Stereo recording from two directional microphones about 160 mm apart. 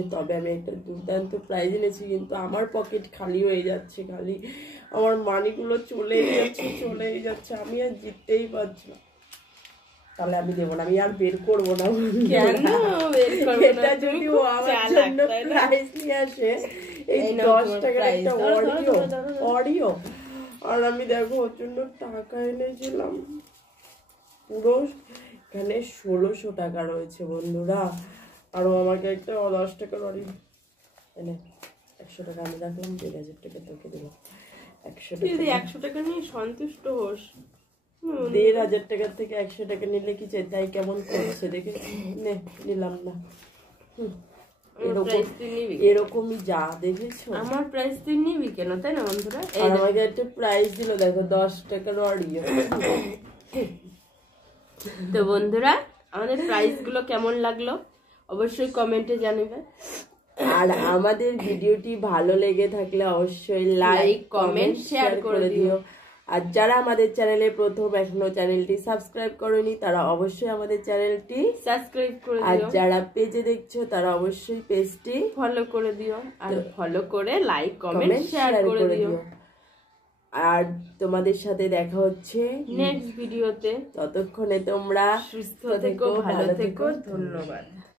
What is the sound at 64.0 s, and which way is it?
Speech, 10° right (ahead or behind).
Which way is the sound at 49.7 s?
15° left (ahead or behind).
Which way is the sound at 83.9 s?
15° left (ahead or behind).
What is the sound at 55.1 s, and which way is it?
Speech, 5° right (ahead or behind).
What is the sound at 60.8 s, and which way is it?
Speech, 15° left (ahead or behind).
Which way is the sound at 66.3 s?
15° left (ahead or behind).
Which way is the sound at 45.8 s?
15° left (ahead or behind).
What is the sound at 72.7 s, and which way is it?
Speech, 15° left (ahead or behind).